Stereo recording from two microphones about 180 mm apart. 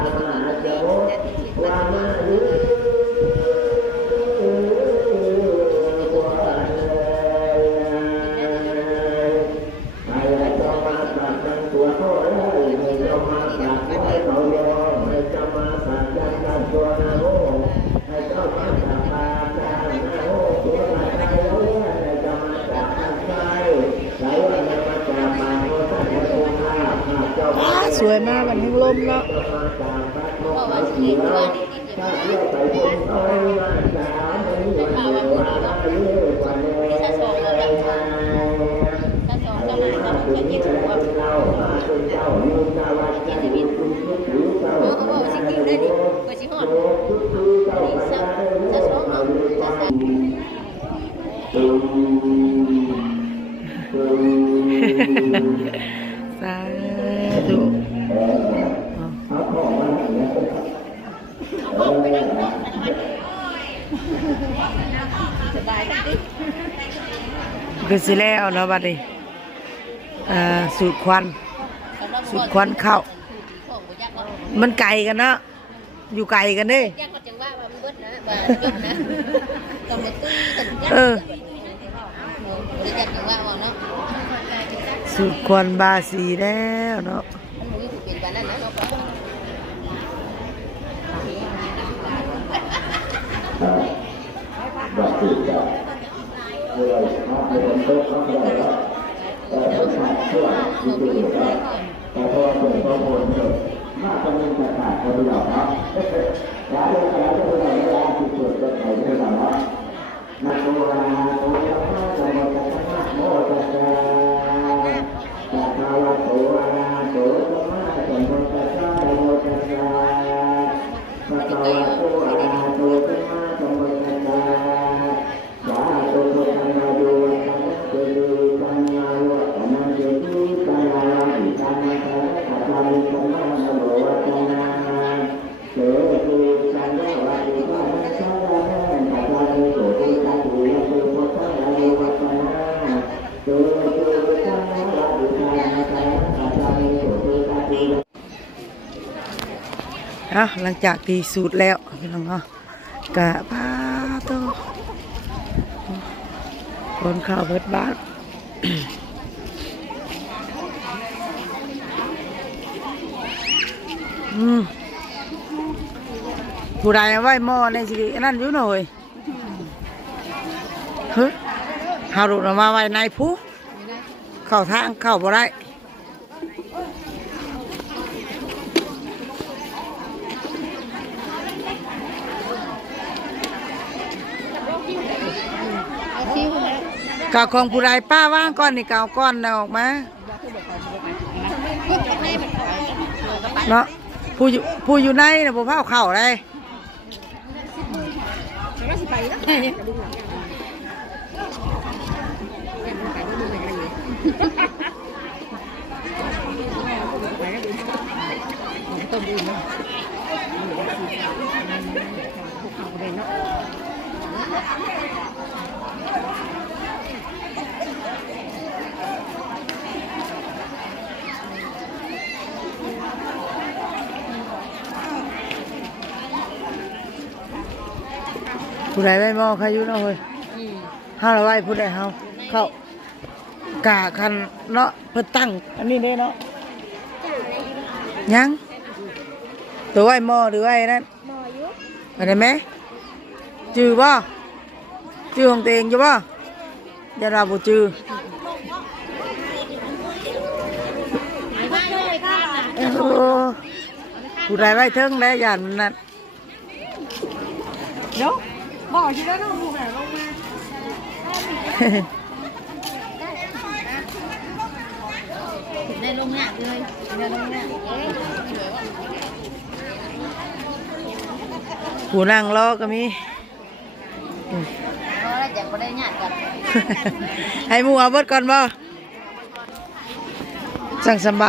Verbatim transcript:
สวยมากมันทั้งลมเนาะสาธุคือสิแล้วเนาะบัดนี้สูตรควันสูตรควันเข้ามันไกลกันเนาะอยู่ไกลกันเด้เออสูตรควันบาสีแล้วเนาะอ่ะหลังจากที่สูตรแล้วพี่น้องเนาะกะปาโตคนข้าวเบิดบ้านอืมผู้ใดเอาไว้หม้อในสินั่นอยู่หน่อยเฮ้ยหาลูกมาไว้ในผู้เข้าทางเข้าบ่ได้กาวของผู้ใดป้าว่างก้อนนี่กาวก้อนออกมาเนาะผู้อยู่ผู้อยู่ในนะผู้เผาเข่าเลยผู้ใดไม่มองใครอยู่เนาะเฮ้ยห้าเราไว้ผู้ใดเฮาเข้ากาคันเนาะเพื่อตั้งอันนี้ได้เนาะยังตัวไว้มอหรือไว้นั่นอะไรไหมจือบ่จือของเตียงอยู่บ่อย่าเราบุจือผู้ใดไว้เทิงได้ยันนั่นเนาะบอกที่ได้ต้องดูแหวนลงมาได้ลงหนักเลยได้ลงหนักผู้นั่งรอก็มีให้หมูเอาเบิดก่อนบ่จังสบาย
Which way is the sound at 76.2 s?
10° left (ahead or behind).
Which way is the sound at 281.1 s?
Centre (ahead or behind).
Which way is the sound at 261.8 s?
20° left (ahead or behind).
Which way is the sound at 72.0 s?
45° right (ahead or behind).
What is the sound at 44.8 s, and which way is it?
Chatter, 55° right (ahead or behind).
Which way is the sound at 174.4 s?
15° right (ahead or behind).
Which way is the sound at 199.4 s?
40° left (ahead or behind).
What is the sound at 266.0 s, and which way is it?
Speech, 75° right (ahead or behind).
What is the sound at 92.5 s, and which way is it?
Snicker, 50° right (ahead or behind).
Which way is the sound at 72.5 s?
15° left (ahead or behind).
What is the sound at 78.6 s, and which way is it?
Speech, 50° right (ahead or behind).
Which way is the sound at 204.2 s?
60° right (ahead or behind).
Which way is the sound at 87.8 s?
50° right (ahead or behind).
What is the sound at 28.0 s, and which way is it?
Speech, 25° right (ahead or behind).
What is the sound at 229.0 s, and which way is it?
Speech, 15° left (ahead or behind).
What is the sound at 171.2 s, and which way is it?
Speech, 10° left (ahead or behind).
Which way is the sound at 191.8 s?
50° right (ahead or behind).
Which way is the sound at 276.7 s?
5° left (ahead or behind).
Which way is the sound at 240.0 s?
5° right (ahead or behind).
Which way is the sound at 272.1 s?
5° left (ahead or behind).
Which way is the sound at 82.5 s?
50° right (ahead or behind).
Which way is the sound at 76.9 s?
50° right (ahead or behind).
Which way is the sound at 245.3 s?
10° left (ahead or behind).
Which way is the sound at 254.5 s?
15° left (ahead or behind).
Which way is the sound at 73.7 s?
40° right (ahead or behind).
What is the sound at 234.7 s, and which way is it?
Speech, 20° left (ahead or behind).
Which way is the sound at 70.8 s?
15° left (ahead or behind).